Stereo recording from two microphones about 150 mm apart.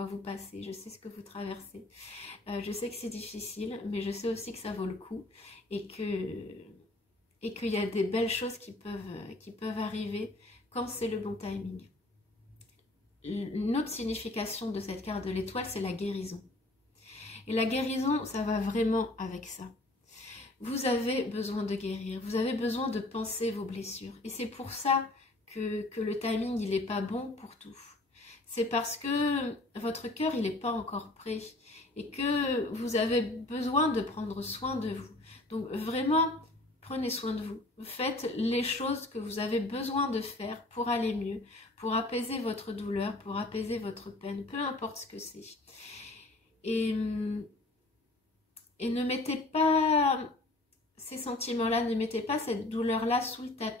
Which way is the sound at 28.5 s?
45° left (ahead or behind).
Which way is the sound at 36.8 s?
45° left (ahead or behind).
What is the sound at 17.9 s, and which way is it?
A woman's voice, 45° left (ahead or behind).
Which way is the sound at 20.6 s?
45° left (ahead or behind).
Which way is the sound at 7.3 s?
45° left (ahead or behind).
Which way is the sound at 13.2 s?
45° left (ahead or behind).